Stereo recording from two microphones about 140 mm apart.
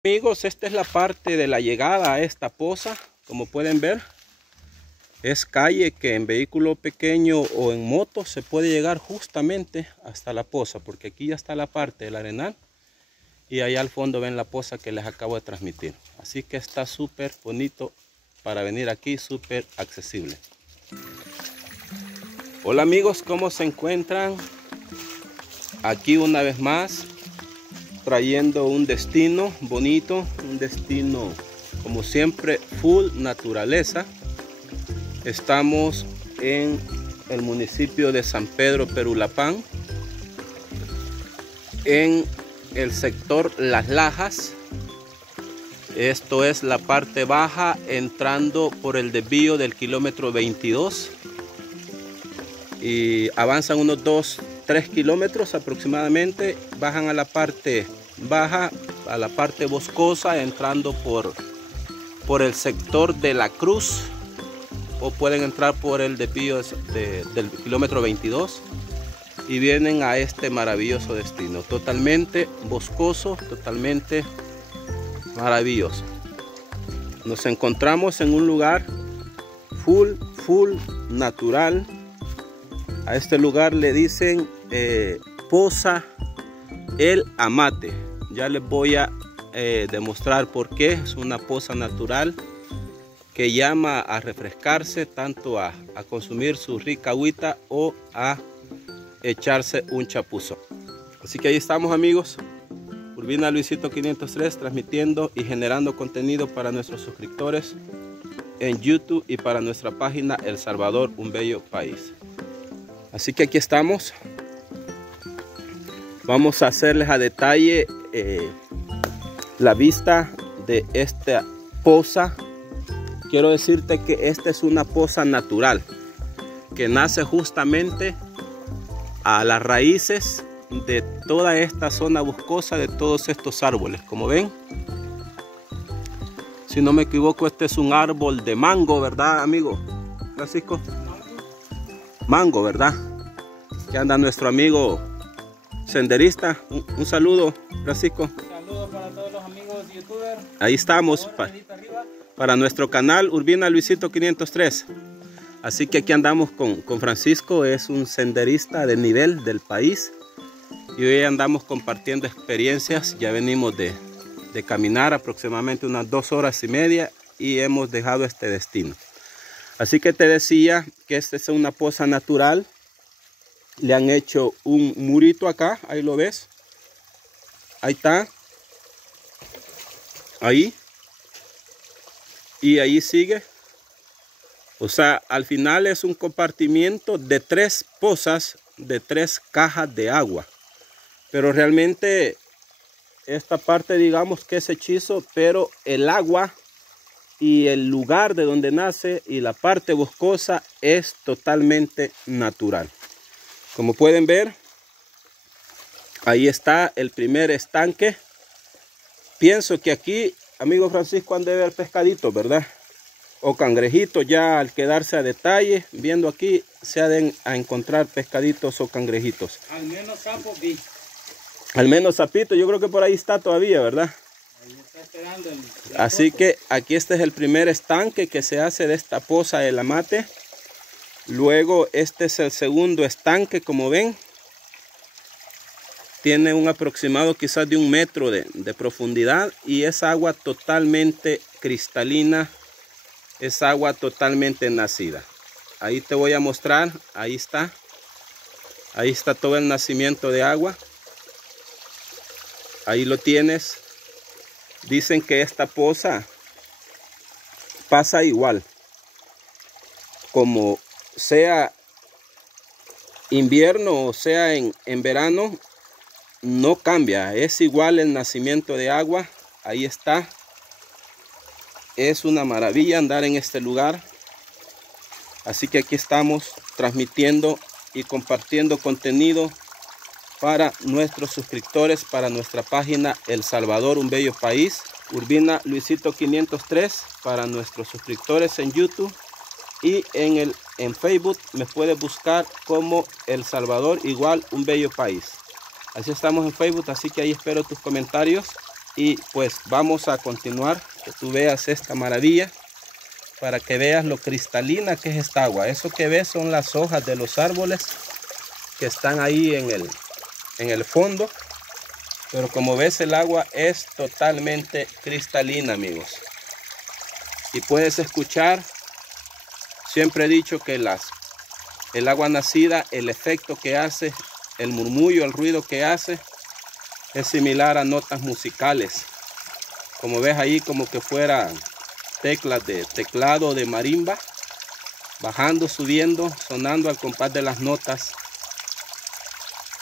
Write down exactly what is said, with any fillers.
Amigos, esta es la parte de la llegada a esta poza. Como pueden ver, es calle que en vehículo pequeño o en moto se puede llegar justamente hasta la poza, porque aquí ya está la parte del arenal y allá al fondo ven la poza que les acabo de transmitir. Así que está súper bonito para venir aquí, súper accesible. Hola amigos, ¿cómo se encuentran? Aquí una vez más trayendo un destino bonito, un destino como siempre full naturaleza. Estamos en el municipio de San Pedro Perulapán, en el sector Las Lajas. Esto es la parte baja entrando por el desvío del kilómetro veintidós y avanzan unos dos tres kilómetros aproximadamente, bajan a la parte baja, a la parte boscosa, entrando por, por el sector de La Cruz, o pueden entrar por el desvío de, del kilómetro veintidós y vienen a este maravilloso destino, totalmente boscoso, totalmente maravilloso. Nos encontramos en un lugar full, full natural. A este lugar le dicen eh, Poza El Amate. Ya les voy a eh, demostrar por qué. Es una poza natural que llama a refrescarse, tanto a, a consumir su rica agüita o a echarse un chapuzón. Así que ahí estamos amigos, Urbina Luisito quinientos tres, transmitiendo y generando contenido para nuestros suscriptores en YouTube y para nuestra página El Salvador, un bello país. Así que aquí estamos. Vamos a hacerles a detalle eh, la vista de esta poza. Quiero decirte que esta es una poza natural que nace justamente a las raíces de toda esta zona boscosa, de todos estos árboles. Como ven, si no me equivoco, este es un árbol de mango, ¿verdad, amigo Francisco? Mango, ¿verdad? Que anda nuestro amigo senderista. Un, un saludo, Francisco. Un saludo para todos los amigos youtubers. Ahí estamos pa, para nuestro canal Urbina Luisito quinientos tres. Así que aquí andamos con, con Francisco, es un senderista de nivel del país. Y hoy andamos compartiendo experiencias. Ya venimos de, de caminar aproximadamente unas dos horas y media y hemos dejado este destino. Así que te decía que esta es una poza natural le han hecho un murito acá, ahí lo ves, ahí está, ahí, y ahí sigue. O sea, al final es un compartimiento de tres pozas, de tres cajas de agua. Pero realmente esta parte, digamos que es hechizo, pero el agua y el lugar de donde nace y la parte boscosa es totalmente natural. Como pueden ver, ahí está el primer estanque. Pienso que aquí, amigo Francisco, han de ver pescaditos, ¿verdad? O cangrejitos. Ya al quedarse a detalle, viendo aquí, se ha de a encontrar pescaditos o cangrejitos. Al menos sapo vi. Al menos sapito, yo creo que por ahí está todavía, ¿verdad? Ahí está esperando el, el Así foto. Que aquí este es el primer estanque que se hace de esta poza del amate. Luego este es el segundo estanque, como ven. Tiene un aproximado quizás de un metro de, de profundidad y es agua totalmente cristalina, es agua totalmente nacida. Ahí te voy a mostrar, ahí está, ahí está todo el nacimiento de agua. Ahí lo tienes. Dicen que esta poza pasa igual, como sea invierno o sea en, en verano, no cambia, es igual el nacimiento de agua. Ahí está, es una maravilla andar en este lugar. Así que aquí estamos transmitiendo y compartiendo contenido para nuestros suscriptores, para nuestra página El Salvador, un bello país, Urbina Luisito quinientos tres, para nuestros suscriptores en YouTube. Y en, el, en Facebook me puedes buscar como El Salvador, igual un bello país. Así estamos en Facebook, así que ahí espero tus comentarios. Y pues vamos a continuar, que tú veas esta maravilla, para que veas lo cristalina que es esta agua. Eso que ves son las hojas de los árboles que están ahí en el, en el fondo. Pero como ves, el agua es totalmente cristalina, amigos. Y puedes escuchar. Siempre he dicho que las, el agua nacida, el efecto que hace, el murmullo, el ruido que hace, es similar a notas musicales. Como ves ahí, como que fuera teclas de teclado de marimba, bajando, subiendo, sonando al compás de las notas.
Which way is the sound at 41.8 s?
Centre (ahead or behind).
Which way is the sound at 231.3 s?
10° left (ahead or behind).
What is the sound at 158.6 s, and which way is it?
Speech, 20° left (ahead or behind).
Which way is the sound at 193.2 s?
15° left (ahead or behind).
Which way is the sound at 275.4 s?
10° left (ahead or behind).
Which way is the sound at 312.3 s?
5° right (ahead or behind).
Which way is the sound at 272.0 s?
Centre (ahead or behind).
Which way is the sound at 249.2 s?
Centre (ahead or behind).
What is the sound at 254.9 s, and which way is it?
Speech, 10° left (ahead or behind).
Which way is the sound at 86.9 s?
5° left (ahead or behind).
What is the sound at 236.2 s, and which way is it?
Speech, 10° right (ahead or behind).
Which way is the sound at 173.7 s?
25° left (ahead or behind).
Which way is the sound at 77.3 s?
5° left (ahead or behind).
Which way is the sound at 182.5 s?
5° right (ahead or behind).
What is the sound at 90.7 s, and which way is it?
Speech, 10° left (ahead or behind).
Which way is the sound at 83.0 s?
25° left (ahead or behind).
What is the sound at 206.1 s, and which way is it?
Speech, centre (ahead or behind).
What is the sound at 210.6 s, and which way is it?
Speech, 20° left (ahead or behind).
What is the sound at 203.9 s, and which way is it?
Speech, centre (ahead or behind).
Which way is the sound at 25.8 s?
Centre (ahead or behind).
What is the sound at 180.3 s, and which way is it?
Speech, centre (ahead or behind).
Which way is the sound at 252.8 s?
Centre (ahead or behind).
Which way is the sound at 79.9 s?
20° left (ahead or behind).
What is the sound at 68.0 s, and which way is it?
Speech, centre (ahead or behind).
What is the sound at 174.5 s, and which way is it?
Speech, 10° left (ahead or behind).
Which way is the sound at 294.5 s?
5° right (ahead or behind).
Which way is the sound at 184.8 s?
5° right (ahead or behind).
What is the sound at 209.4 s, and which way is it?
Speech, centre (ahead or behind).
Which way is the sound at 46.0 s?
Centre (ahead or behind).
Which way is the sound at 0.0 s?
5° left (ahead or behind).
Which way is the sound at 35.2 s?
Centre (ahead or behind).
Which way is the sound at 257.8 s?
15° left (ahead or behind).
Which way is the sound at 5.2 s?
10° left (ahead or behind).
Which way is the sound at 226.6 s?
Centre (ahead or behind).